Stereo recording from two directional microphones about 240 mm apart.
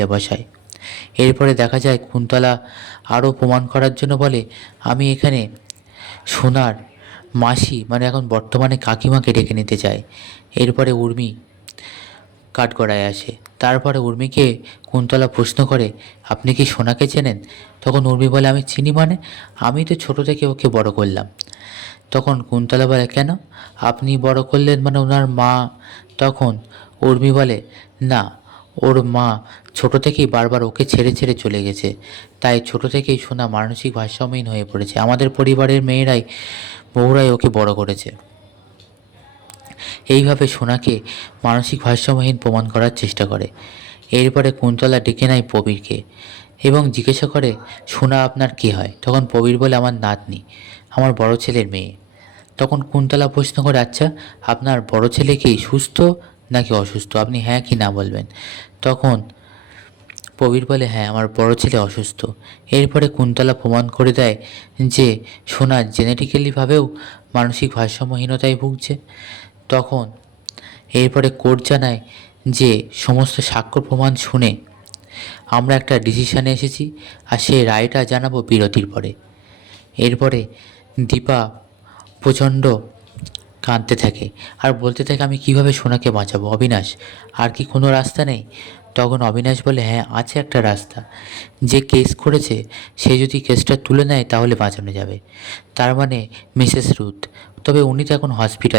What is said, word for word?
বসায়। এরপরে দেখা যায় কুন্তলা আরও প্রমাণ করার জন্য বলে, আমি এখানে সোনার মাসি মানে এখন বর্তমানে কাকিমাকে ডেকে নিতে চাই। এরপরে উর্মি কাঠগড়ায় আসে। তারপরে উর্মিকে কুন্তলা প্রশ্ন করে, আপনি কি সোনাকে চেনেন? তখন উর্মি বলে, আমি চিনি মানে, আমি তো ছোটো থেকে ওকে বড় করলাম। তখন কুন্তলা বলে, কেন আপনি বড় করলেন মানে ওনার মা? তখন উর্মি বলে, না, ওর মা ছোট থেকেই বারবার ওকে ছেড়ে ছেড়ে চলে গেছে, তাই ছোট থেকেই সোনা মানসিক ভারসাম্যহীন হয়ে পড়েছে। আমাদের পরিবারের মেয়েরাই বউরাই ওকে বড় করেছে। এইভাবে সোনাকে মানসিক ভারসাম্যহীন প্রমাণ করার চেষ্টা করে। এরপরে কুন্তলা ডেকে নেয় প্রবীরকে এবং জিজ্ঞাসা করে, সোনা আপনার কে হয়? তখন প্রবীর বলে, আমার নাতনি, আমার বড় ছেলের মেয়ে। তখন কুন্তলা প্রশ্ন করে, আচ্ছা আপনার বড় ছেলে কি সুস্থ নাকি অসুস্থ? আপনি হ্যাঁ কি না বলবেন। তখন প্রবীর বলে, হ্যাঁ আমার বড় ছেলে অসুস্থ। এরপরে কুন্তলা প্রমাণ করে দেয় যে সোনা জেনেটিক্যালিভাবেও মানসিক ভারসাম্যহীনতায় ভুগছে। তখন এরপরে কোর্ট জানায় যে সমস্ত সাক্ষ্য প্রমাণ শুনে আমরা একটা ডিসিশানে এসেছি, আর সেই রায়টা জানাবো বিরতির পরে। এরপরে দীপা প্রচণ্ড কাঁদতে থাকে আর বলতে থাকে, আমি কিভাবে সোনাকে বাঁচাবো? অবিনাশ, আর কি কোনো রাস্তা নেই? তখন অবিনাশ বলে, হ্যাঁ আছে একটা রাস্তা, যে কেস করেছে সে যদি কেসটা তুলে নেয় তাহলে বাঁচানো যাবে, তার মানে মিসেস রুথ। তবে উনি তো এখন হসপিটালে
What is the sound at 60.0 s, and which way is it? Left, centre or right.
Speech, right.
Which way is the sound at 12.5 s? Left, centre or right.
Right.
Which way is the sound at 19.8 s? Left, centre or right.
Right.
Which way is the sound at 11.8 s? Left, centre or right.
Right.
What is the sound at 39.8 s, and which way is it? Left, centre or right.
A man's voice, right.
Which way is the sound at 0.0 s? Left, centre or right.
Right.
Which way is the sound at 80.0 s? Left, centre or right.
Right.